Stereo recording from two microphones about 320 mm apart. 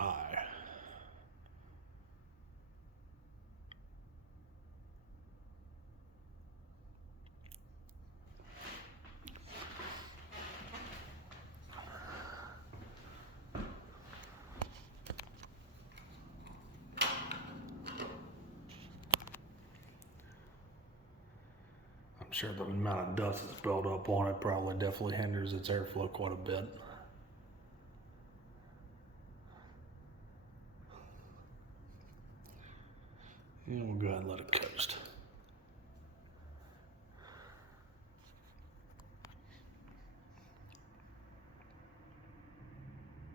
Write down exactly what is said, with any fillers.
är. I'm sure the amount of dust that's built up on it probably definitely hinders its airflow quite a bit. And we'll go ahead and let it coast.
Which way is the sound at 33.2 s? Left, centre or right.
Right.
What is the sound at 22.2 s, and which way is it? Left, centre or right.
Speech, centre.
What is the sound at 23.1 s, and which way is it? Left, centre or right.
Speech, centre.